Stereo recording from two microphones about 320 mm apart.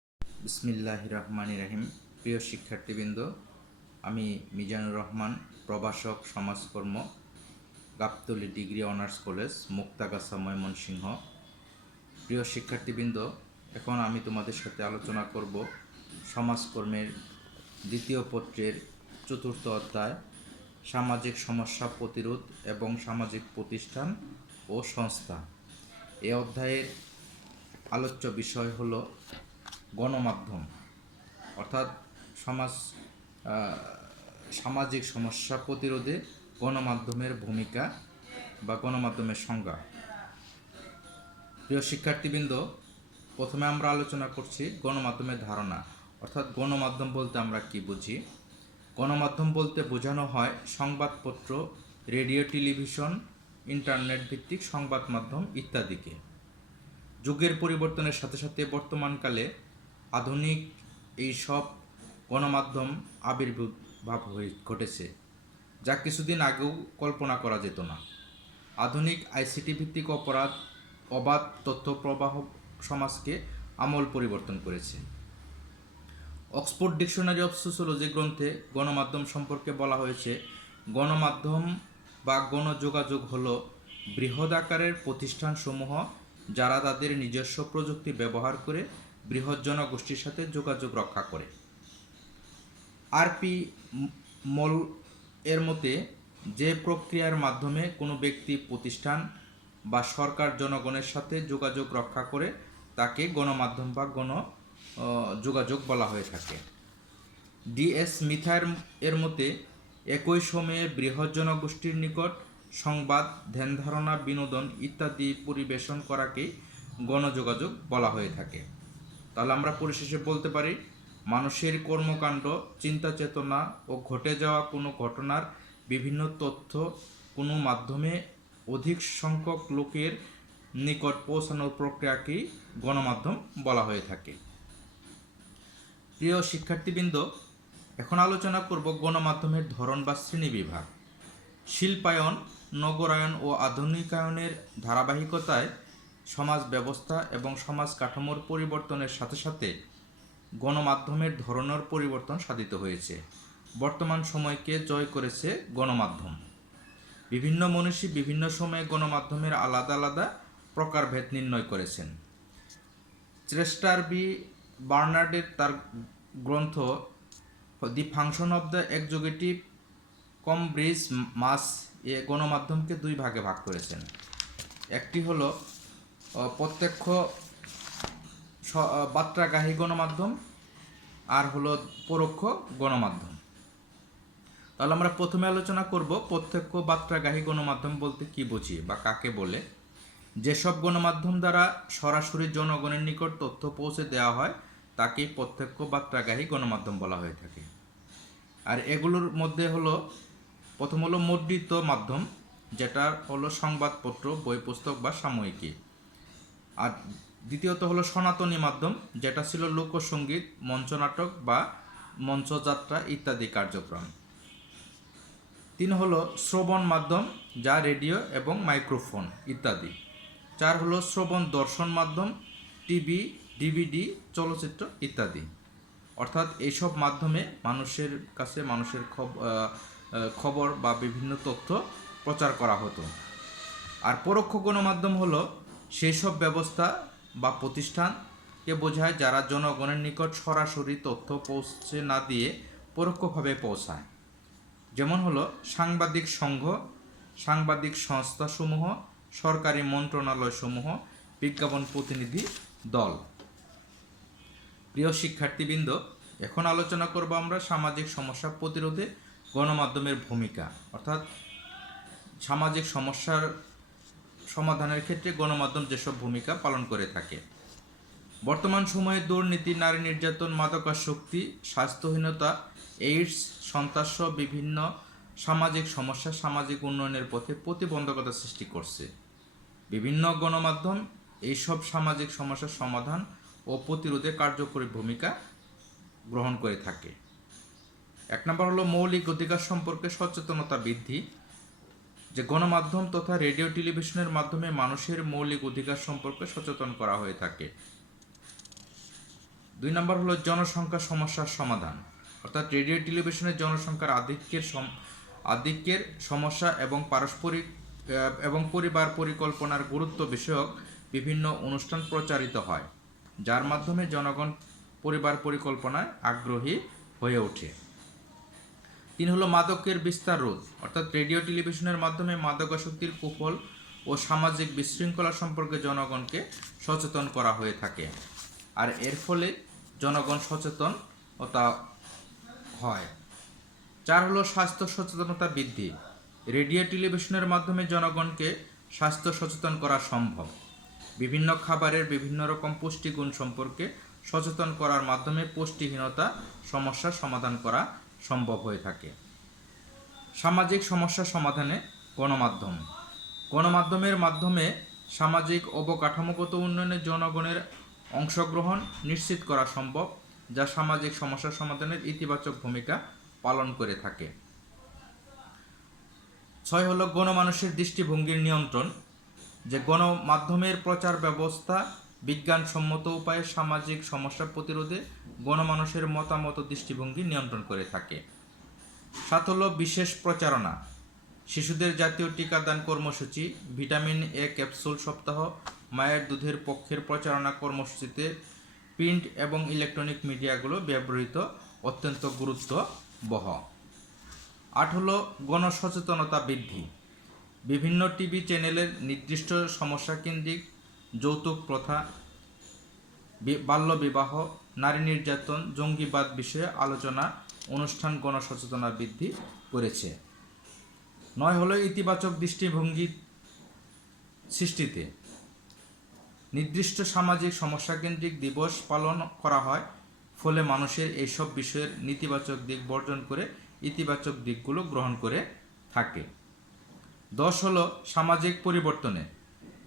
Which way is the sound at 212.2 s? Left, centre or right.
Centre.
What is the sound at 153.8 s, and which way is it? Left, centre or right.
Speech, right.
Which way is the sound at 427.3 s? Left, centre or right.
Centre.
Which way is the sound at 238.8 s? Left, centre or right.
Centre.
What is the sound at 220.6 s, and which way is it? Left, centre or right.
Speech, centre.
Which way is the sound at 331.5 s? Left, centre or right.
Centre.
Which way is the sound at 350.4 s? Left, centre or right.
Centre.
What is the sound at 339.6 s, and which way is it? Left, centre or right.
Speech, centre.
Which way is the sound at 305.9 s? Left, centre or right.
Centre.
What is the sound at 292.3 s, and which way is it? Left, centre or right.
Speech, centre.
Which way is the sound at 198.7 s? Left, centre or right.
Centre.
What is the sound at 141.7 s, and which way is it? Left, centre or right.
Speech, right.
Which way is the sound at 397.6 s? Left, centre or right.
Centre.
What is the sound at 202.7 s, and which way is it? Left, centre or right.
Speech, centre.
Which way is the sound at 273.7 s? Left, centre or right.
Centre.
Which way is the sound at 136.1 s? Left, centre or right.
Right.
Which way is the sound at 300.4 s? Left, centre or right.
Centre.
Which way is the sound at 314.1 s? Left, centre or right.
Centre.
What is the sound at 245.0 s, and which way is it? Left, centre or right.
Speech, right.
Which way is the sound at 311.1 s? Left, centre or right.
Right.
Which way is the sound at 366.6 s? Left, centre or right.
Centre.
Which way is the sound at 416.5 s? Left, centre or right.
Centre.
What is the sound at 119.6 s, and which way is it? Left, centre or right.
Speech, right.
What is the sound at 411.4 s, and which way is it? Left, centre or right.
Speech, centre.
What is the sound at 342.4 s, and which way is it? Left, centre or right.
Speech, centre.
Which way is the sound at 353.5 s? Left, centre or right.
Centre.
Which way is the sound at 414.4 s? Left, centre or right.
Centre.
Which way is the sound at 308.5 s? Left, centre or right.
Centre.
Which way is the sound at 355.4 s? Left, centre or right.
Centre.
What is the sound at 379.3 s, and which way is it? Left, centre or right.
A man's voice, centre.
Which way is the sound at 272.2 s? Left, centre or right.
Right.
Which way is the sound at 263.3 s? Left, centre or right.
Centre.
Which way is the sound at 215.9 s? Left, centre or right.
Centre.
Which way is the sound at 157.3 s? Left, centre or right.
Right.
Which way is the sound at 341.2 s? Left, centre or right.
Right.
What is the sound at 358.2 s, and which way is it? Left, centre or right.
Speech, centre.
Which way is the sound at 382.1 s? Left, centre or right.
Centre.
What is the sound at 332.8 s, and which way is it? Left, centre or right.
A man's voice, centre.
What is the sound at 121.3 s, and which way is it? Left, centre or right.
Speech, right.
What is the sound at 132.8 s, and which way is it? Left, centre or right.
Speech, right.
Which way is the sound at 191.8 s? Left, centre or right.
Centre.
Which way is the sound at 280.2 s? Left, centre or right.
Centre.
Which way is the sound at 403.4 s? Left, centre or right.
Centre.